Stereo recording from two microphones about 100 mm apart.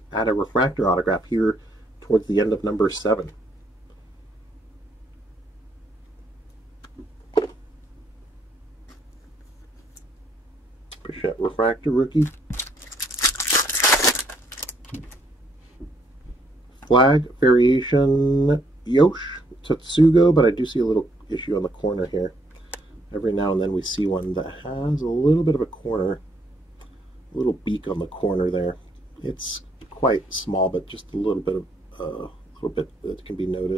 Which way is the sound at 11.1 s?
65° left (ahead or behind).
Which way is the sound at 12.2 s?
25° left (ahead or behind).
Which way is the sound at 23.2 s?
50° left (ahead or behind).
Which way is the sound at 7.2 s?
45° left (ahead or behind).